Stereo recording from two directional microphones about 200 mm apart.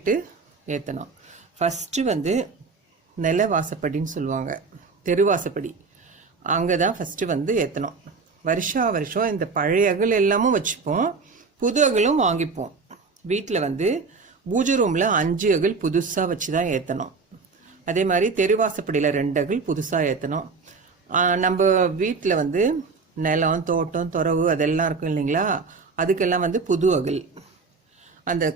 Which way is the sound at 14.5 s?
40° right (ahead or behind).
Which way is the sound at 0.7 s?
35° right (ahead or behind).